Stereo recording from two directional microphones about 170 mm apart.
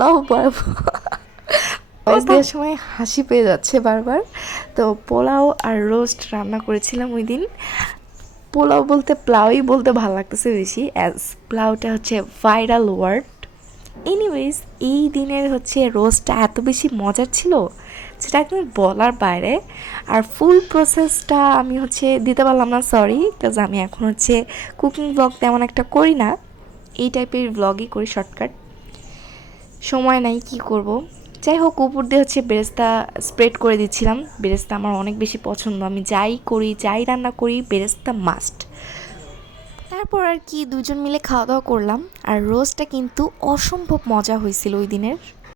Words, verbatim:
তাও ভয়েস দেওয়ার সময় হাসি পেয়ে যাচ্ছে বারবার। তো পোলাও আর রোস্ট রান্না করেছিলাম ওই দিন। পোলাও বলতে প্লাউই বলতে ভালো লাগতেছে বেশি, অ্যাজ প্লাউটা হচ্ছে ভাইরাল ওয়ার্ড। এনিওয়েজ এই দিনের হচ্ছে রোস্টটা এত বেশি মজার ছিল সেটা একদম বলার বাইরে। আর ফুল প্রসেসটা আমি হচ্ছে দিতে পারলাম না, সরি, বিকজ আমি এখন হচ্ছে কুকিং ব্লগ তেমন একটা করি না, এই টাইপের ব্লগই করি শর্টকাট, সময় নাই কি করব। যাই হোক, উপর দিয়ে হচ্ছে বেরেস্তা স্প্রেড করে দিচ্ছিলাম। বেরেস্তা আমার অনেক বেশি পছন্দ, আমি যাই করি যাই রান্না করি বেরেস্তা মাস্ট। তারপর আর কি দুজন মিলে খাওয়া দাওয়া করলাম। আর রোস্টটা কিন্তু অসম্ভব মজা হয়েছিল ওই দিনের।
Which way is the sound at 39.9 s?
40° right (ahead or behind).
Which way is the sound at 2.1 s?
15° right (ahead or behind).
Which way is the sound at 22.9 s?
20° right (ahead or behind).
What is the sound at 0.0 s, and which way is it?
Wail, 25° right (ahead or behind).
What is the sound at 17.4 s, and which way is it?
Speech, 15° right (ahead or behind).